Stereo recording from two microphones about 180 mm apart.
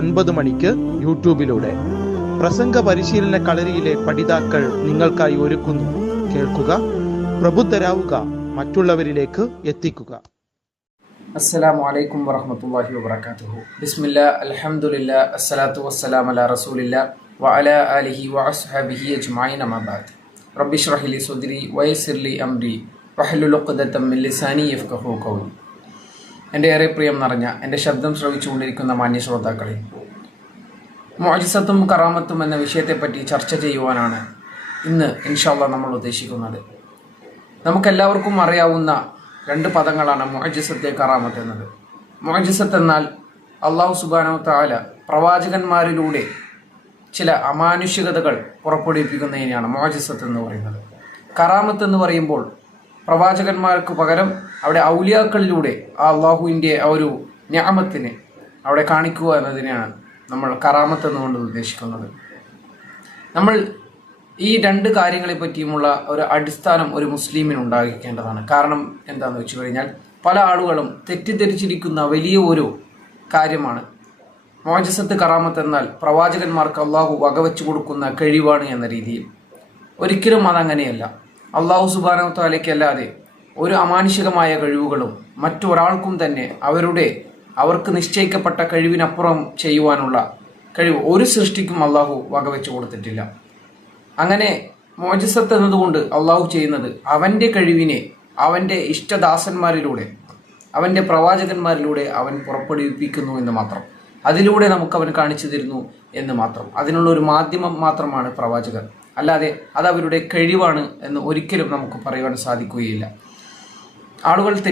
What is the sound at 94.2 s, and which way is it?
Speech, 5° right (ahead or behind).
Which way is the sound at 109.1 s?
5° right (ahead or behind).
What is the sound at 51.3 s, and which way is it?
Speech, 5° right (ahead or behind).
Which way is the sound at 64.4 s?
5° right (ahead or behind).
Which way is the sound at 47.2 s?
5° right (ahead or behind).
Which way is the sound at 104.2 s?
5° right (ahead or behind).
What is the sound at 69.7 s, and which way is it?
Speech, centre (ahead or behind).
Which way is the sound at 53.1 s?
5° right (ahead or behind).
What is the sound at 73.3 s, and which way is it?
Speech, 5° right (ahead or behind).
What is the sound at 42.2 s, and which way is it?
Speech, 5° right (ahead or behind).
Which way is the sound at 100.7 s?
5° right (ahead or behind).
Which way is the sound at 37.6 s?
5° right (ahead or behind).